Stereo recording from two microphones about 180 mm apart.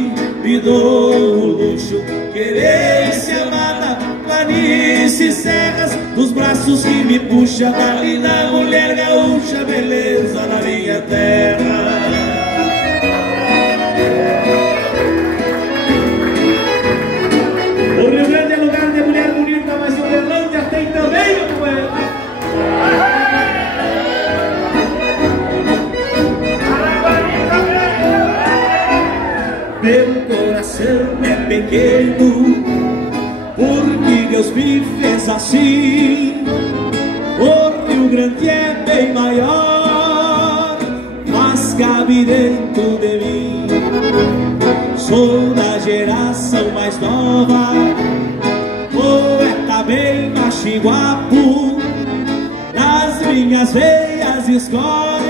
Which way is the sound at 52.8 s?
35° right (ahead or behind).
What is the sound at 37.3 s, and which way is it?
Music, 30° right (ahead or behind).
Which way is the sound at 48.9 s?
35° right (ahead or behind).